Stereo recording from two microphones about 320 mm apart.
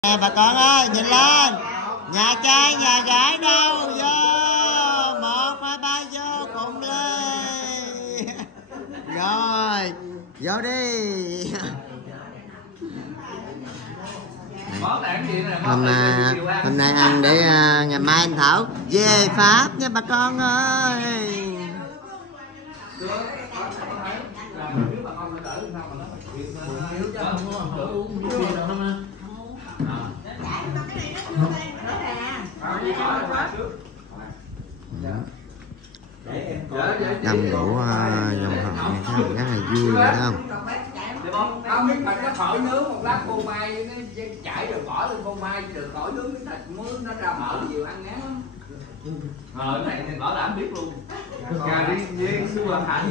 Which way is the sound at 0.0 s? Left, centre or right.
Left.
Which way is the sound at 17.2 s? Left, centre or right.
Centre.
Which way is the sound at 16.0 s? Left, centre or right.
Centre.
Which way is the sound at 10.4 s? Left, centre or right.
Centre.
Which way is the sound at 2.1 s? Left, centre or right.
Left.